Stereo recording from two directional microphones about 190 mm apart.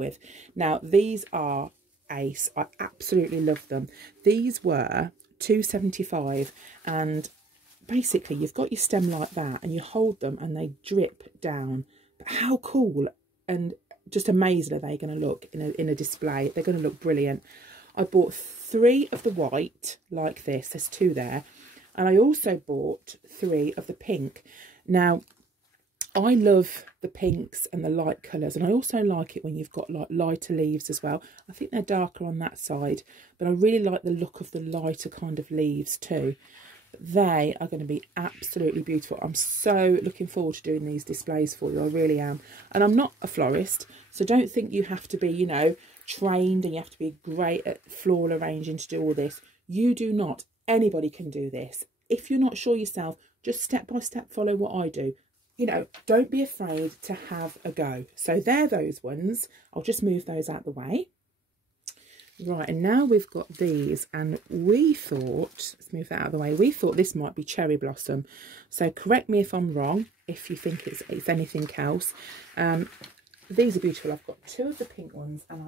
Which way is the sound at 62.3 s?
50° right (ahead or behind).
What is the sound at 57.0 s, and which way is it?
Speech, 55° right (ahead or behind).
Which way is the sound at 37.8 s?
45° right (ahead or behind).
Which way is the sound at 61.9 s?
35° right (ahead or behind).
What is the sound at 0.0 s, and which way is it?
Speech, 40° right (ahead or behind).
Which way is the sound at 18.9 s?
40° right (ahead or behind).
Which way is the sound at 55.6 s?
60° right (ahead or behind).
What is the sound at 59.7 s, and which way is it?
Speech, 35° right (ahead or behind).